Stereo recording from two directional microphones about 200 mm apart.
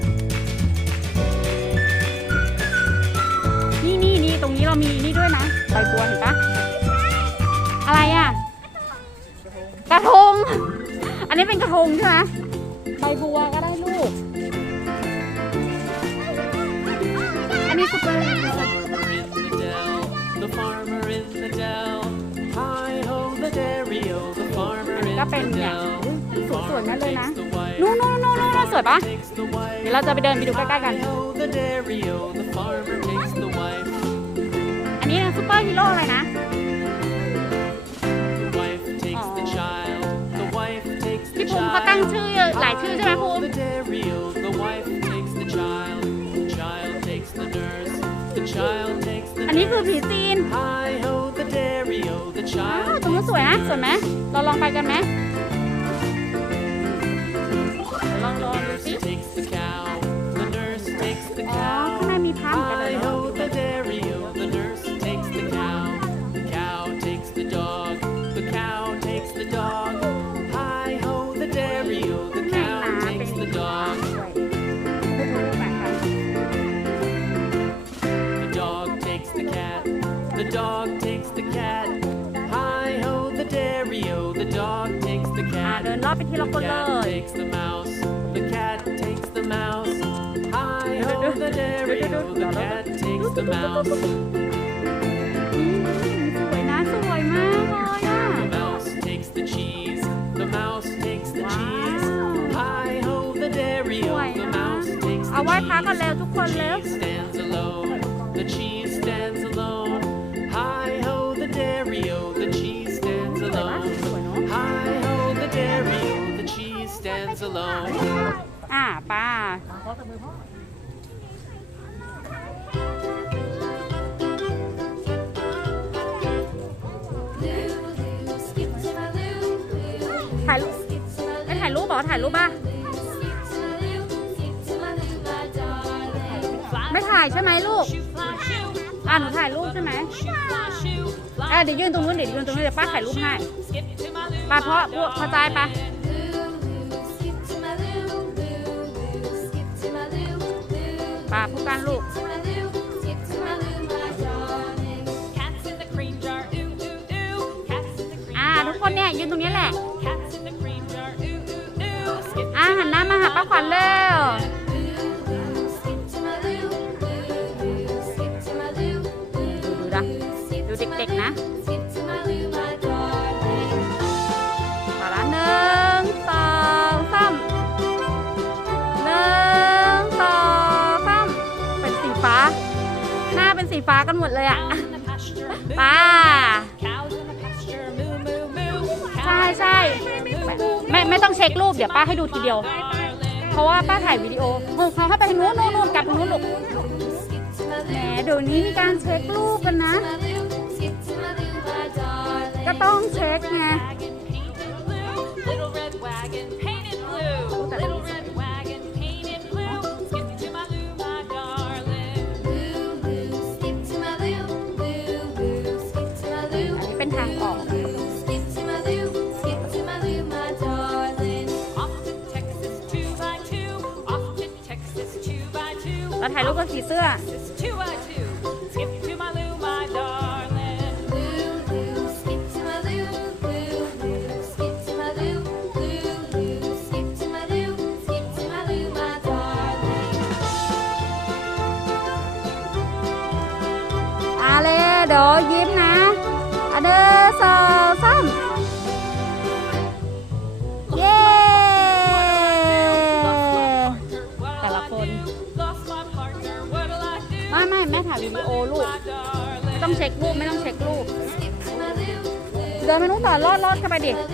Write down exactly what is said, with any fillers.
นี่นี่นี่ตรงนี้เรามีนี่ด้วยนะใบบัวเห็นปะอะไรอ่ะกระทงอันนี้เป็นกระทงใช่ไหมใบบัวก็ได้ลูกอันนี้สุดเลยก็เป็นเนี่ยสวยๆนั่นเลยนะนู่นนู่นนู่นนู่นสวยปะเดี๋ยวเราจะไปเดินไปดูใกล้ๆกันอันนี้ซุปเปอร์ฮีโร่อะไรนะพี่ภูมิเขาตั้งชื่อหลายชื่อใช่ไหมภูมิอันนี้คือผีจีนอ้าวตรงนี้สวยนะสวยไหมเราลองไปกันไหมลองลองดูสิอ๋อข้างในมีพันกันเลยThe dog takes the cat. Hi ho the dairy-o. The dog takes the cat. เดินรอบไปทีละคนเลย The cat takes the mouse. The cat takes the mouse. Hi ho the dairy-o. The cat takes the mouse. สวยนะสวยมากเลยอ่ะ The mouse takes the cheese. The mouse takes the cheese. Hi ho the dairy-o. The mouse takes the cheese. เอาไหว้พระกันแล้วทุกคนแล้ว The cheese stands alone. The cheese stands alone.Hi ho the dairy-o, the cheese stands alone. Hi ho the dairy-o, the cheese stands alone. อ่าป้าถ่ายรูปไม่ถ่ายรูปบอกถ่ายรูปป่ะไม่ถ่ายใช่ไหมลูกอ่ะหนูถ่ายรูปใช่ไหมอ่ะเดี๋ยวยืนตรงนู้นเดี๋ยวยืนตรงนู้นเดี๋ยวป้าถ่ายรูปให้ป้าเพราะพอใจป้าป้าพูดกันลูกอ่ะทุกคนเนี่ยยืนตรงนี้แหละอ่ะหันหน้ามาหาป้าขวัญเร็วดูเด็กๆนะต่อละหนึ่งสองสามหนึ่งสองสามเป็นสีฟ้าหน้าเป็นสีฟ้ากันหมดเลยอ่ะป้าใช่ใช่ไม่ไม่ต้องเช็ครูปเดี๋ยวป้าให้ดูทีเดียวเพราะว่าป้าถ่ายวิดีโอเขาเข้าไปทางนู้นนู้นกลับทางนู้นลูกแหมเดี๋ยวนี้มีการเช็ครูปกันนะก็ต้องเช็คไงอันนี้เป็นทางออกเราถ่ายรูปกับสีเสื้อเดี๋ยวยิ้มนะอันเดอร์สองสามเย้แต่ละคนไม่ไม่แม่ถ่ายวิดีโอลูกไม่ต้องเช็ครูปไม่ต้องเช็ครูปเดินไปนู้นต่อลอดลอดเข้าไปดิ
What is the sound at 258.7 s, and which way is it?
Music, centre (ahead or behind).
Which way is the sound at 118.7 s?
10° left (ahead or behind).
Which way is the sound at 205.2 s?
Centre (ahead or behind).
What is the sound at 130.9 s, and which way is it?
Music, centre (ahead or behind).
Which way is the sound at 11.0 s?
10° left (ahead or behind).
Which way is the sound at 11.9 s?
15° left (ahead or behind).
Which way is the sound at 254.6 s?
25° right (ahead or behind).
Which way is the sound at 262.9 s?
15° left (ahead or behind).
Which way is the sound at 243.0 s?
Centre (ahead or behind).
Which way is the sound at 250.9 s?
15° right (ahead or behind).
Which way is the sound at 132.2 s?
5° left (ahead or behind).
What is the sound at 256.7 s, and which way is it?
Music, centre (ahead or behind).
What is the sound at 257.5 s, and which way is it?
Music, 15° right (ahead or behind).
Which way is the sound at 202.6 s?
15° left (ahead or behind).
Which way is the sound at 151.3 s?
Centre (ahead or behind).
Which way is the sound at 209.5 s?
Centre (ahead or behind).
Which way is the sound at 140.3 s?
Centre (ahead or behind).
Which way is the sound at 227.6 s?
Centre (ahead or behind).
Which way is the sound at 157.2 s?
Centre (ahead or behind).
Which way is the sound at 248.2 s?
Centre (ahead or behind).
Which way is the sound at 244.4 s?
15° right (ahead or behind).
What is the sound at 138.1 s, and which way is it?
Music, centre (ahead or behind).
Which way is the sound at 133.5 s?
Centre (ahead or behind).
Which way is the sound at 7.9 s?
Centre (ahead or behind).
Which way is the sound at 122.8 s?
Centre (ahead or behind).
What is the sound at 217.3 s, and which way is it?
Music, centre (ahead or behind).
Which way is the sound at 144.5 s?
5° left (ahead or behind).